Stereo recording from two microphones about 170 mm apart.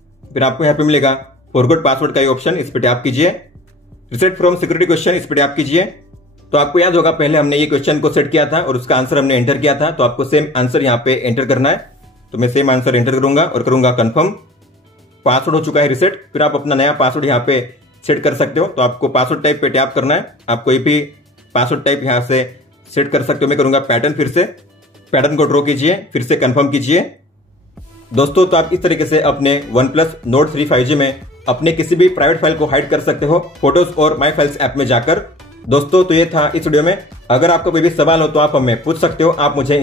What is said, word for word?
फिर आपको यहाँ पे मिलेगा फॉरगॉट पासवर्ड का ये ऑप्शन, इस पर टैप कीजिए। रिसेट फ्रॉम सिक्योरिटी क्वेश्चन, इस पर टैप कीजिए। तो आपको याद होगा पहले हमने ये क्वेश्चन को सेट किया था और उसका आंसर हमने एंटर किया था, तो आपको सेम आंसर यहाँ पे एंटर करना है। तो मैं सेम आंसर एंटर करूंगा और करूंगा कंफर्म। पासवर्ड हो चुका है रिसेट। फिर आप अपना नया पासवर्ड यहाँ पे सेट कर सकते हो। तो आपको पासवर्ड टाइप पे टैप करना है, आप कोई भी पासवर्ड टाइप यहाँ से सेट कर सकते हो। मैं करूंगा पैटर्न, फिर से पैटर्न को ड्रॉ कीजिए, फिर से कंफर्म कीजिए। दोस्तों तो आप इस तरीके से अपने OnePlus Nord three five G में अपने किसी भी प्राइवेट फाइल को हाइड कर सकते हो फोटोज और माई फाइल्स ऐप में जाकर। दोस्तों तो ये था इस वीडियो में। अगर आपको कोई भी सवाल हो तो आप हमें पूछ सकते हो। आप मुझे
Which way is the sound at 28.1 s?
35° left (ahead or behind).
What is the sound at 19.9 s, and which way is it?
Speech, 35° left (ahead or behind).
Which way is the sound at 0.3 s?
40° left (ahead or behind).